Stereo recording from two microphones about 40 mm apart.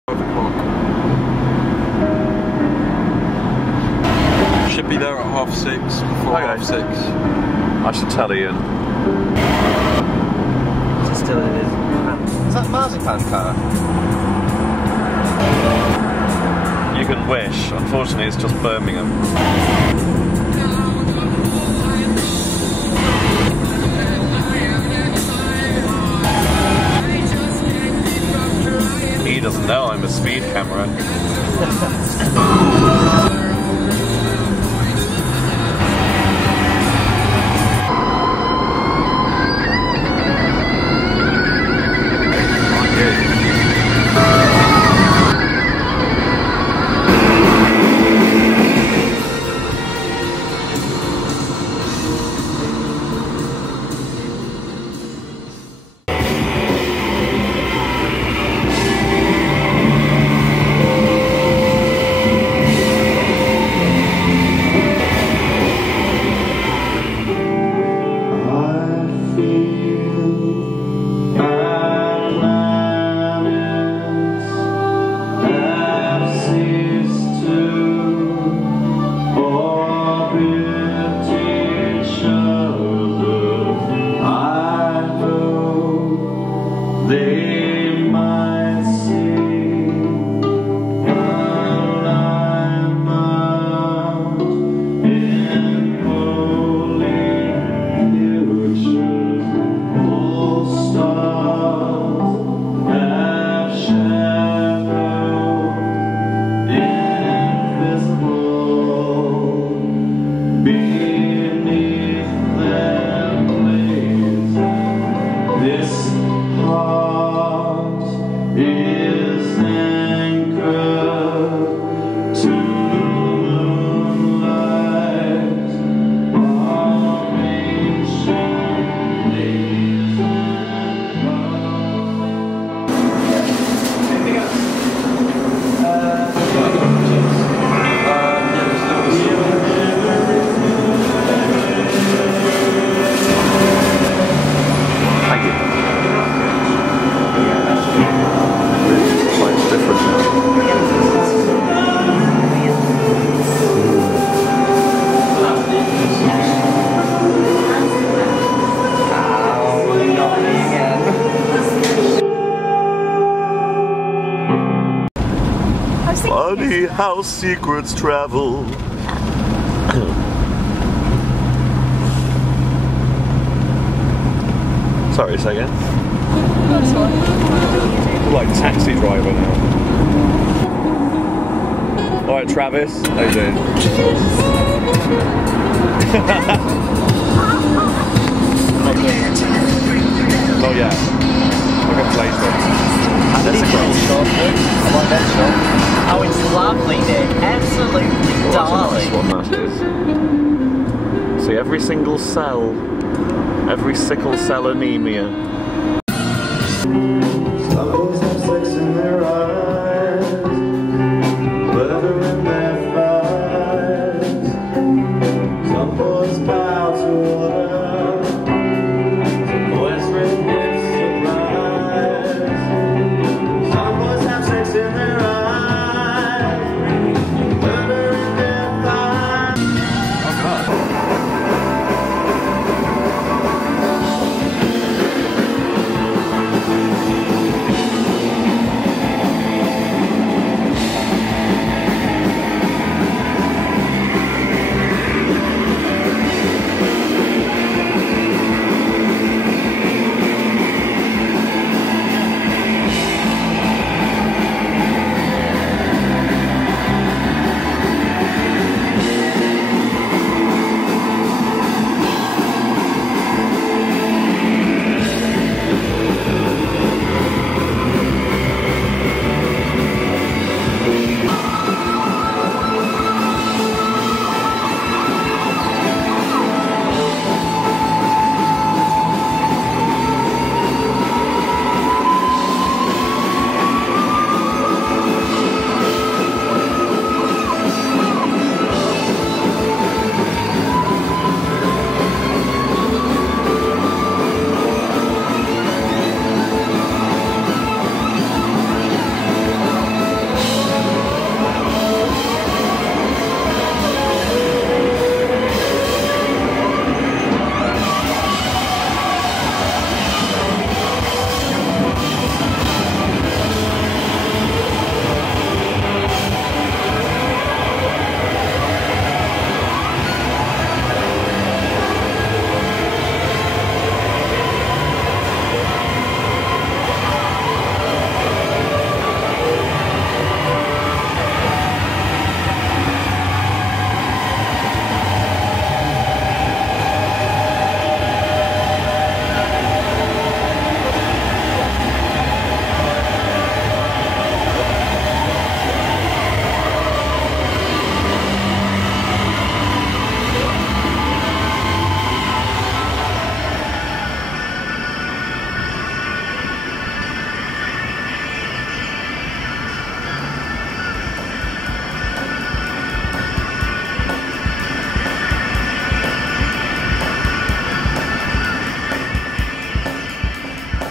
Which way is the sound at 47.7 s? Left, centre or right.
Right.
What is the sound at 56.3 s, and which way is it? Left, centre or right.
Music, centre.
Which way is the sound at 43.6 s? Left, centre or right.
Right.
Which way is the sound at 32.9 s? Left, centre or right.
Right.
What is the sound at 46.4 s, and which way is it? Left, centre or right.
Music, right.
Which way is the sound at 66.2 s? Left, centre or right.
Centre.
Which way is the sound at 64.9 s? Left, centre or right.
Right.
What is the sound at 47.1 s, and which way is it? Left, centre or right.
Music, right.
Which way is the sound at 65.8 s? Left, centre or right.
Right.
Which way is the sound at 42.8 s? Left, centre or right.
Right.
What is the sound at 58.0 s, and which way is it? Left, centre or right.
Music, right.